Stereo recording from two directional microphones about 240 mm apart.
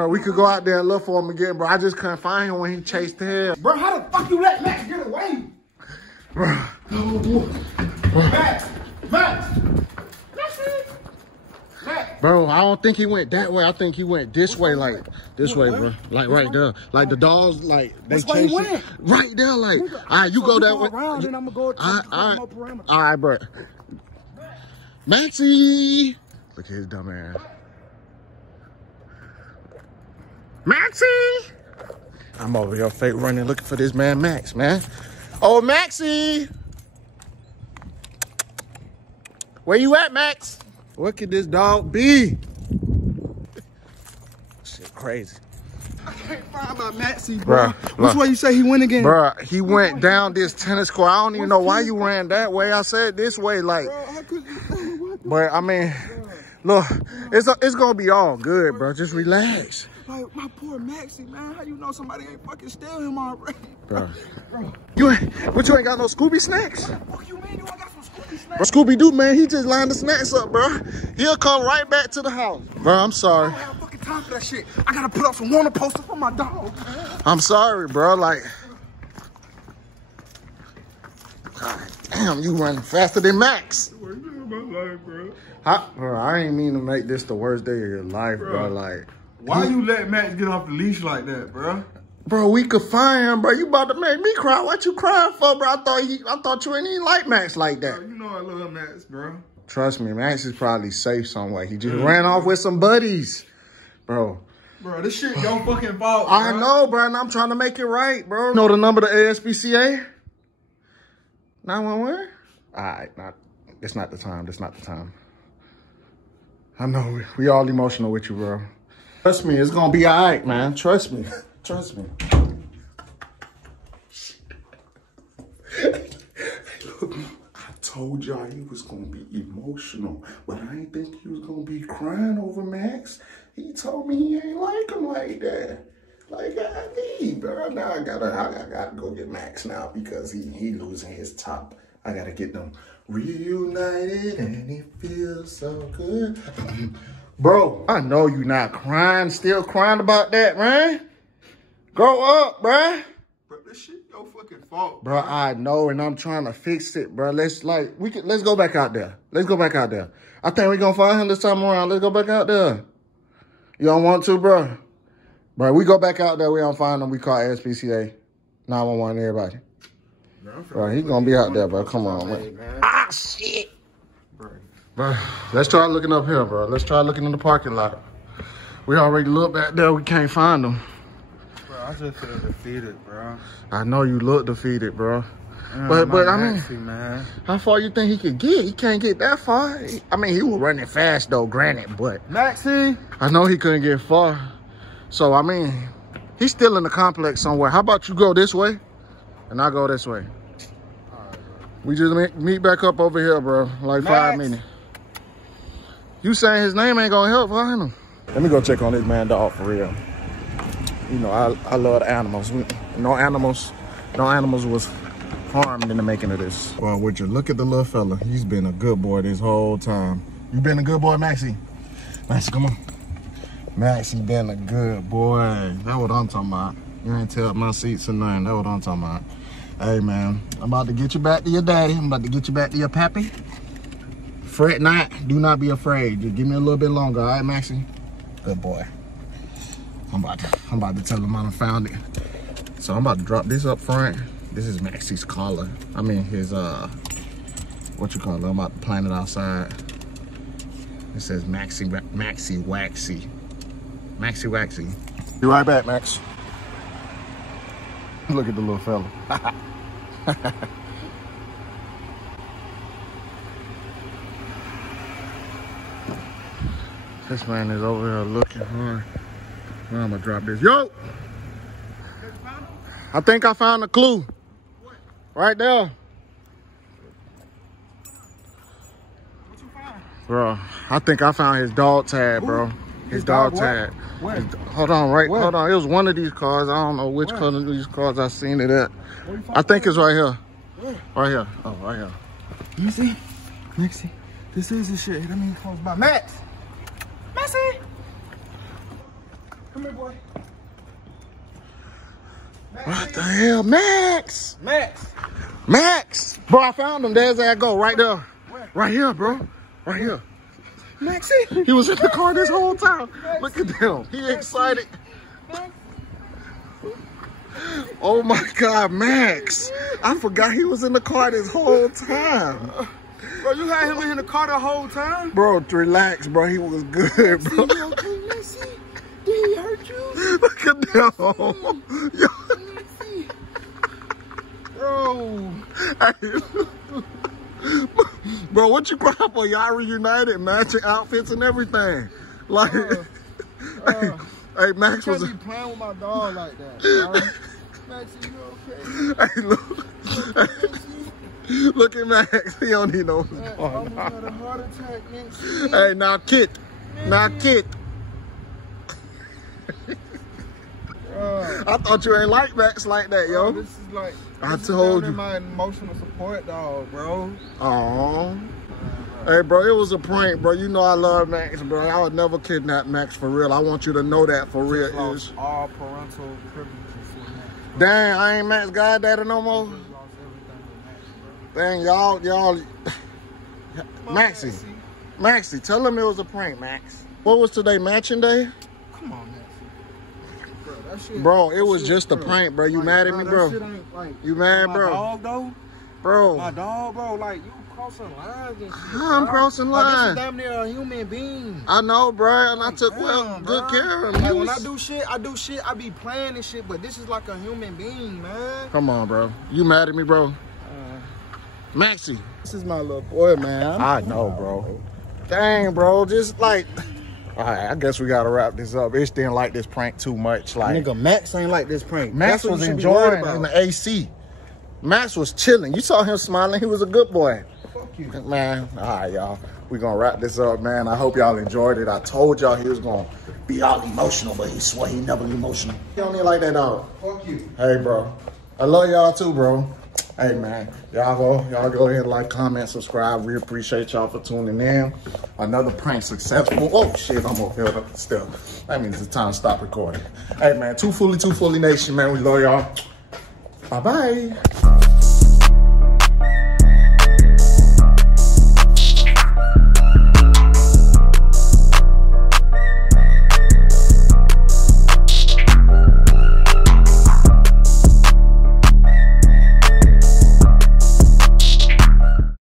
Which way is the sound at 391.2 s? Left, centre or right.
Centre.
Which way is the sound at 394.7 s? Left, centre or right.
Centre.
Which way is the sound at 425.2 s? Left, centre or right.
Centre.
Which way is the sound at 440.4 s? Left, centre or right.
Centre.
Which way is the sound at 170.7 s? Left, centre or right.
Centre.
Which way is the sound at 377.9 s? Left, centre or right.
Centre.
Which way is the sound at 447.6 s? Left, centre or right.
Centre.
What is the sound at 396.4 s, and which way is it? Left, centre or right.
Speech, centre.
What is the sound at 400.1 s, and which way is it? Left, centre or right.
Speech, centre.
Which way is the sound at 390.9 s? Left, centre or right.
Centre.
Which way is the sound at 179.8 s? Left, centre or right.
Centre.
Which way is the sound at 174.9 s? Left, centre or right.
Centre.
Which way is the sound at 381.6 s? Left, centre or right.
Centre.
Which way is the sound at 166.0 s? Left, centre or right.
Centre.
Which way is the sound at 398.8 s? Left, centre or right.
Centre.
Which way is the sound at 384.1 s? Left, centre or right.
Centre.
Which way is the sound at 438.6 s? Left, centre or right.
Centre.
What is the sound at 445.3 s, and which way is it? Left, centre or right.
A man's voice, centre.